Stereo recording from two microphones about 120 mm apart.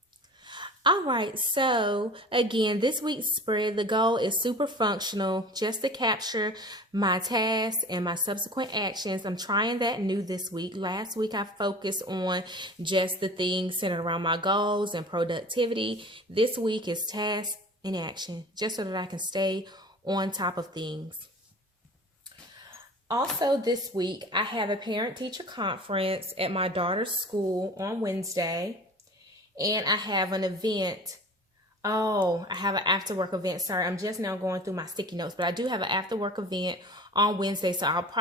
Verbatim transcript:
All right, so again, this week's spread, the goal is super functional, just to capture my tasks and my subsequent actions. I'm trying that new this week. Last week, I focused on just the things centered around my goals and productivity. This week is tasks and action, just so that I can stay on top of things. Also this week, I have a parent-teacher conference at my daughter's school on Wednesday. And I have an event. Oh, I have an after-work event. Sorry, I'm just now going through my sticky notes. But I do have an after-work event on Wednesday. So I'll probably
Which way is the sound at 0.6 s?
40° right (ahead or behind).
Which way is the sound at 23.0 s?
35° right (ahead or behind).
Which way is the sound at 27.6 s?
25° right (ahead or behind).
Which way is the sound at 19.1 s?
40° right (ahead or behind).